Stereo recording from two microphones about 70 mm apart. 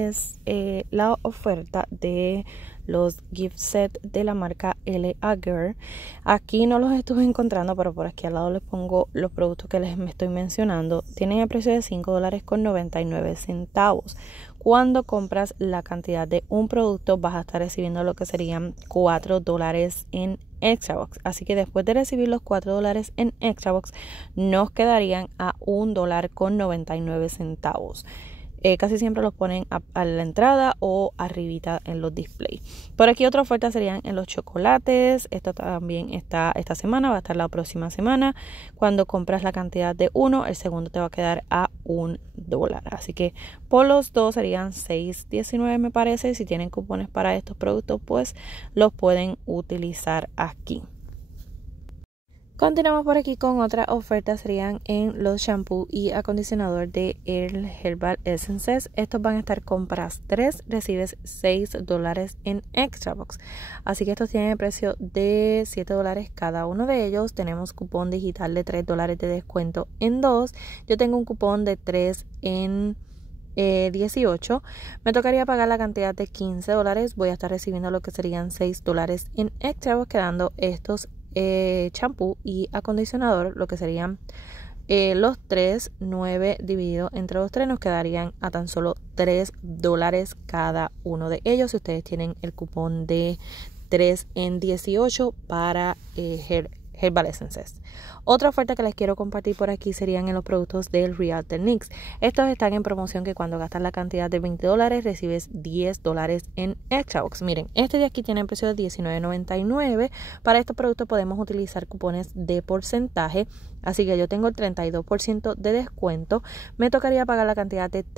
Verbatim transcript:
Es eh, la oferta de los gift set de la marca L A Girl. Aquí no los estuve encontrando, pero por aquí al lado les pongo los productos que les me estoy mencionando. Tienen el precio de cinco dólares con noventa y nueve centavos. Cuando compras la cantidad de un producto vas a estar recibiendo lo que serían cuatro dólares en Extra Box. Así que después de recibir los cuatro dólares en Extra Box nos quedarían a un dólar con noventa y nueve centavos. Eh, casi siempre los ponen a, a la entrada o arribita en los displays. Por aquí otra oferta serían en los chocolates. Esto también está esta semana, va a estar la próxima semana. Cuando compras la cantidad de uno, el segundo te va a quedar a un dólar. Así que por los dos serían seis diecinueve me parece. Si tienen cupones para estos productos, pues los pueden utilizar aquí. Continuamos por aquí con otras ofertas, serían en los shampoo y acondicionador de el Herbal Essences. Estos van a estar compras tres, recibes seis dólares en Extra Box. Así que estos tienen el precio de siete dólares cada uno de ellos. Tenemos cupón digital de tres dólares de descuento en dos. Yo tengo un cupón de tres en Eh, dieciocho. Me tocaría pagar la cantidad de quince dólares. Voy a estar recibiendo lo que serían seis dólares en Extra Box, quedando estos champú eh, y acondicionador, lo que serían eh, los tres, nueve dividido entre los tres, nos quedarían a tan solo tres dólares cada uno de ellos. Si ustedes tienen el cupón de tres en dieciocho para eh, Her Herbal Essences. Otra oferta que les quiero compartir por aquí serían en los productos del Real Techniques. Estos están en promoción, que cuando gastas la cantidad de veinte dólares recibes diez dólares en Extra Box. Miren, este de aquí tiene el precio de diecinueve noventa y nueve. Para estos productos podemos utilizar cupones de porcentaje. Así que yo tengo el treinta y dos por ciento de descuento. Me tocaría pagar la cantidad de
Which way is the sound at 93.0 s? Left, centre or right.
Right.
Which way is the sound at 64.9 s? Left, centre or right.
Right.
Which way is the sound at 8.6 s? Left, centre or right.
Centre.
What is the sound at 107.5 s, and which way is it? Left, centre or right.
A woman's voice, right.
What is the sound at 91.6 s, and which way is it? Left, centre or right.
Speech, right.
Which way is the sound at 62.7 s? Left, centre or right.
Right.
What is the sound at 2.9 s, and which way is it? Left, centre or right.
Speech, centre.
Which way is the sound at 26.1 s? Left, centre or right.
Centre.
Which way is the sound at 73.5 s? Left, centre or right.
Right.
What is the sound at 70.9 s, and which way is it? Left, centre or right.
Speech, right.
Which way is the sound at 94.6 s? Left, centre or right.
Right.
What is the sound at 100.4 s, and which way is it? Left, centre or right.
Speech, right.